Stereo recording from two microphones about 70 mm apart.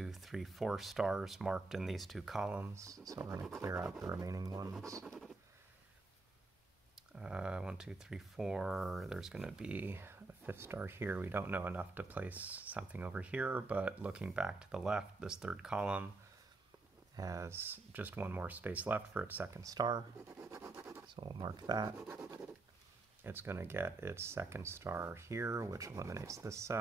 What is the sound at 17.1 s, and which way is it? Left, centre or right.
Speech, right.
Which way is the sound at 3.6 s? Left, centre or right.
Right.